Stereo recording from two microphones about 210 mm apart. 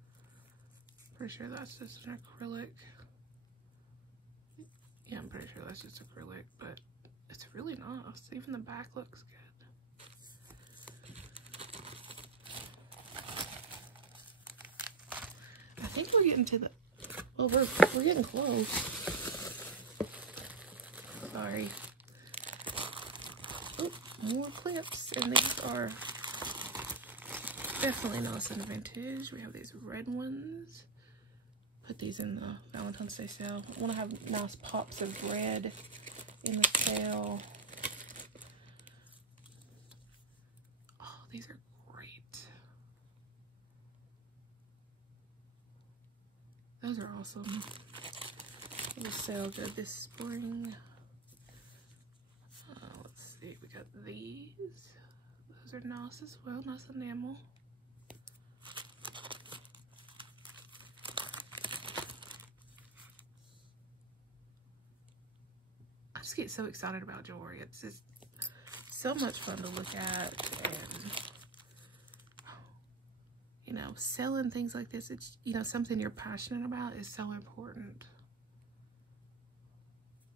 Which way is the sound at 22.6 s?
25° right (ahead or behind).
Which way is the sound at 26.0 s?
20° right (ahead or behind).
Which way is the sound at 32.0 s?
25° right (ahead or behind).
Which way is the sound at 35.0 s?
35° right (ahead or behind).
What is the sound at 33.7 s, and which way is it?
Speech, 35° right (ahead or behind).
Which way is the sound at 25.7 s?
20° right (ahead or behind).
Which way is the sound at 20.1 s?
10° right (ahead or behind).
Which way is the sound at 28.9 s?
15° right (ahead or behind).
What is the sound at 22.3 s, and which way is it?
Crunch, 35° right (ahead or behind).